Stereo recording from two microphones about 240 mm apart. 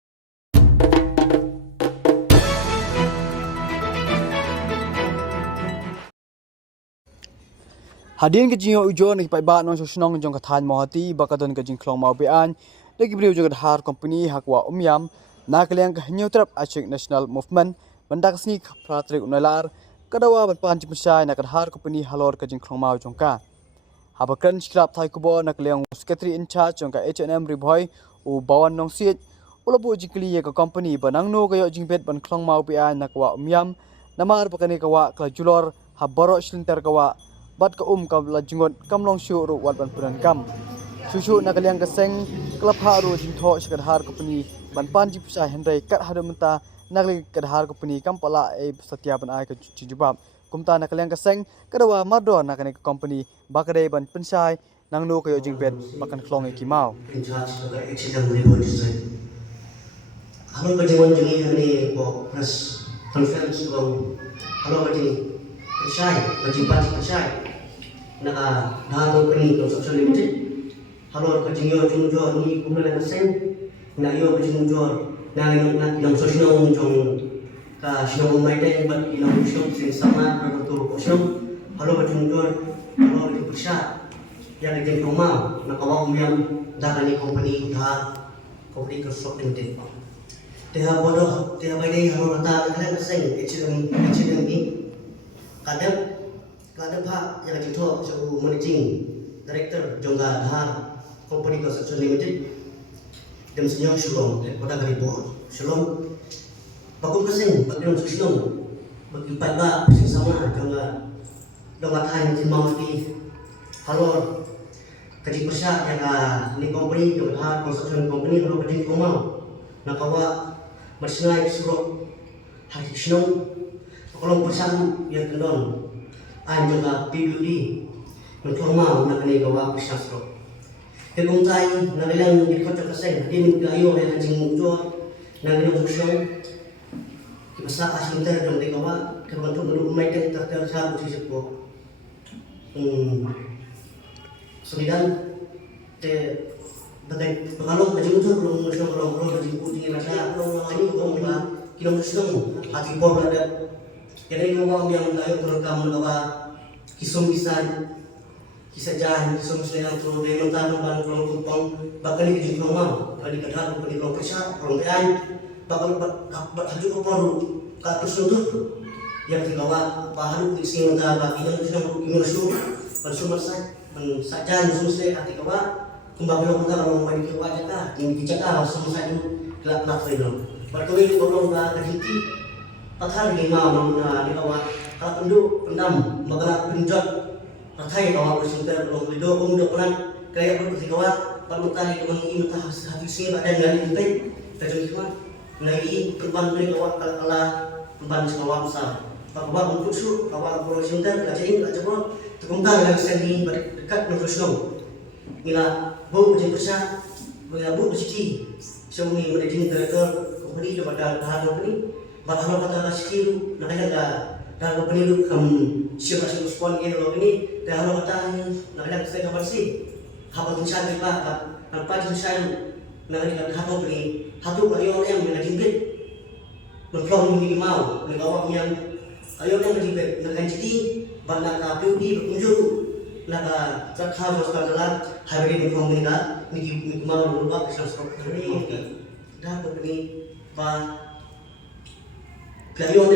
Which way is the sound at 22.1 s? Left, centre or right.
Right.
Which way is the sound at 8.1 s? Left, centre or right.
Right.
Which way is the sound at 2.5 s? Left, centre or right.
Centre.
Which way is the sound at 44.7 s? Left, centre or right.
Right.